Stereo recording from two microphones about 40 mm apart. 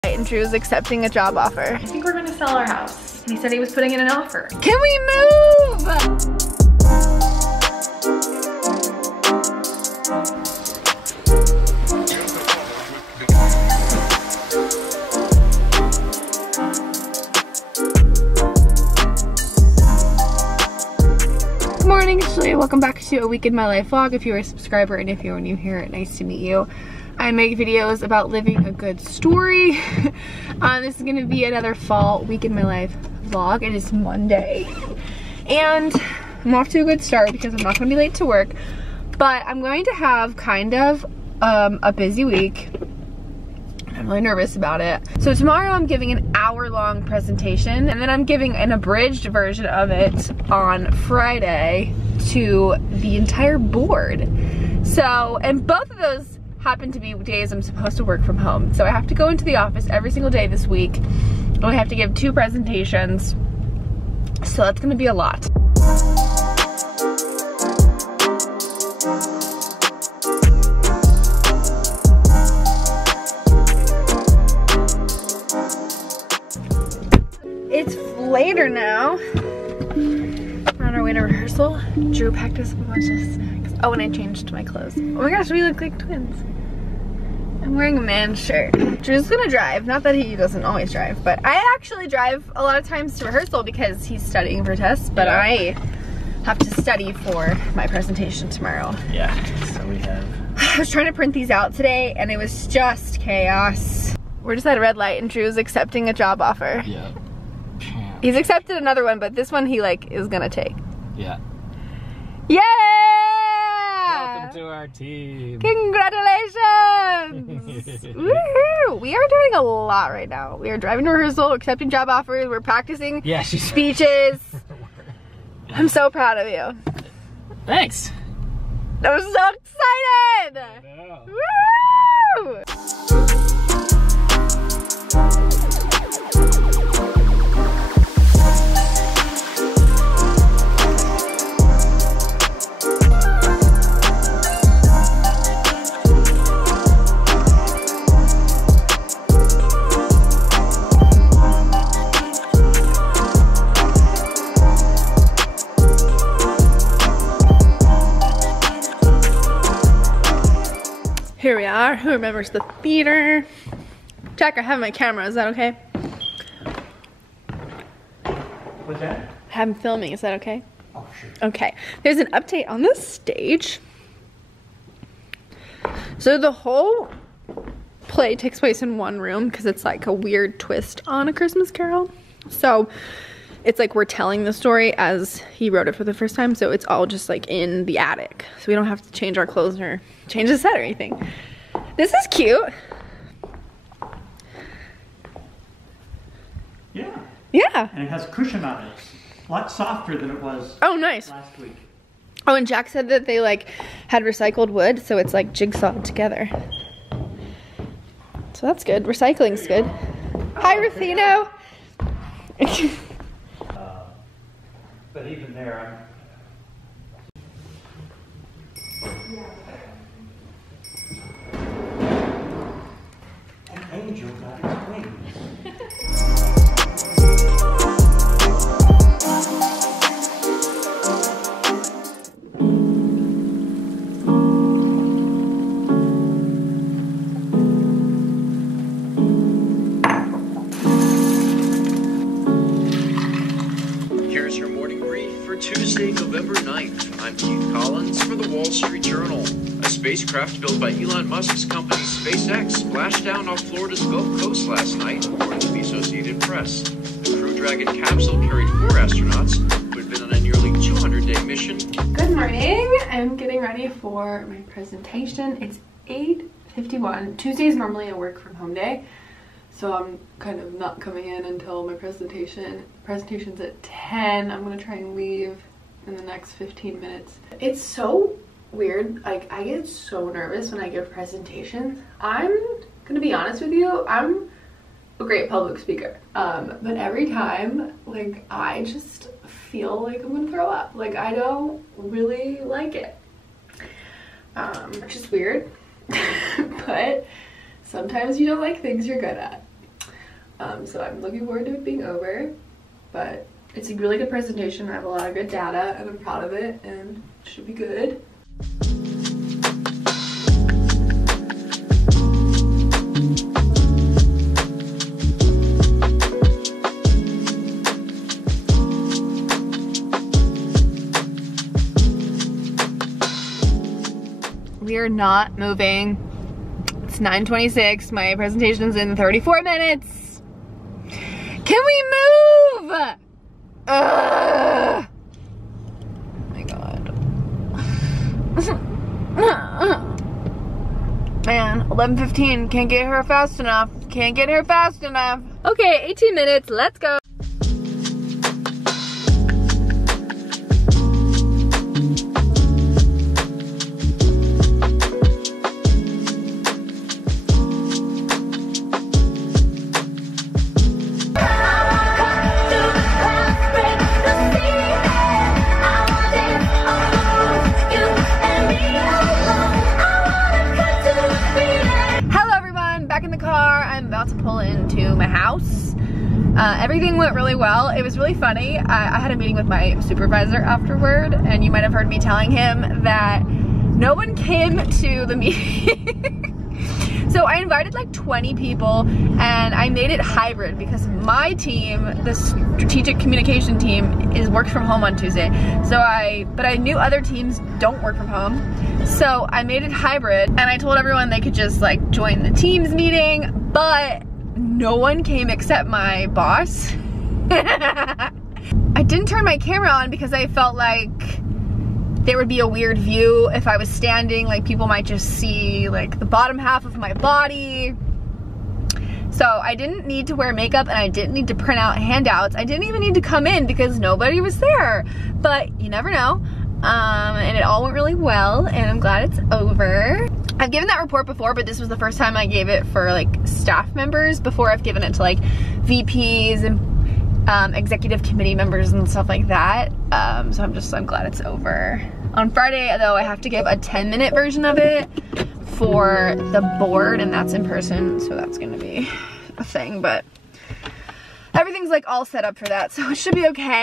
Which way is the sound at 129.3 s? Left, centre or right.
Centre.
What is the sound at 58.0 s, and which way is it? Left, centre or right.
Speech, centre.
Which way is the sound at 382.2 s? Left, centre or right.
Centre.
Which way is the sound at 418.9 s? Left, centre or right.
Centre.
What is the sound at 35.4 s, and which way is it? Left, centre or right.
A woman's voice, centre.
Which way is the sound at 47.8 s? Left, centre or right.
Centre.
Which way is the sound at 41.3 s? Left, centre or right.
Centre.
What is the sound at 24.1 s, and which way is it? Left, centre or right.
A woman's voice, centre.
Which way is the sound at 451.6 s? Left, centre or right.
Centre.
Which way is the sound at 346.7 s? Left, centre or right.
Centre.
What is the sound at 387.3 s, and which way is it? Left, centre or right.
Speech, centre.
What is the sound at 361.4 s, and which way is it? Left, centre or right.
Music, centre.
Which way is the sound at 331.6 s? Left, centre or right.
Centre.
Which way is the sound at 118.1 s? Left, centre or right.
Centre.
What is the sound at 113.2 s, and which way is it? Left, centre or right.
Baby cry, centre.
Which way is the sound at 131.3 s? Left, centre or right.
Centre.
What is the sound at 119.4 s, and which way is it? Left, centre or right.
Speech, left.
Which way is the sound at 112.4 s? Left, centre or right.
Left.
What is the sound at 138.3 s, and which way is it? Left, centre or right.
Music, centre.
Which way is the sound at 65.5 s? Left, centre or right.
Centre.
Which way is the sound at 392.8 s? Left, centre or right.
Centre.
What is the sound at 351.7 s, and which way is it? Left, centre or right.
Music, centre.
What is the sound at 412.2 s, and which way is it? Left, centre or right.
A woman's voice, centre.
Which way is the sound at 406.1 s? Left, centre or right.
Centre.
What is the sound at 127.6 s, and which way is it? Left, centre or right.
A woman's voice, centre.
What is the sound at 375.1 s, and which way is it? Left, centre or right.
Vehicle, centre.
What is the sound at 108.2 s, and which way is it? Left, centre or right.
Speech, centre.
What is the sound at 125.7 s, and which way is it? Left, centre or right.
Speech, centre.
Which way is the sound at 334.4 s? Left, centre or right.
Centre.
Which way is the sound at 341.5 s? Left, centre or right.
Centre.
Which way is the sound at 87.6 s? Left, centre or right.
Centre.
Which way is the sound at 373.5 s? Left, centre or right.
Centre.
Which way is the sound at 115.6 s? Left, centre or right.
Centre.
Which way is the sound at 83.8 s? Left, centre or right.
Centre.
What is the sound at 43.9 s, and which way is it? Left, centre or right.
A woman's voice, centre.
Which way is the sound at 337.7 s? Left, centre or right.
Centre.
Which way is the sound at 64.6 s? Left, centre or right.
Centre.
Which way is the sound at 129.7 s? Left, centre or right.
Left.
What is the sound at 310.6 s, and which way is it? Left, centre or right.
Music, centre.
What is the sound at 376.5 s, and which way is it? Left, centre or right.
Speech, centre.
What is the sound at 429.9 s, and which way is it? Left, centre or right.
A woman's voice, centre.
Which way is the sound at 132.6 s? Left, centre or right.
Centre.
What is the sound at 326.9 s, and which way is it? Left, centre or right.
A woman's voice, centre.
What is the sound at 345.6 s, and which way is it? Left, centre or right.
A woman's voice, centre.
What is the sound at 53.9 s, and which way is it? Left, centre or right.
Speech, centre.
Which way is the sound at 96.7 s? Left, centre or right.
Centre.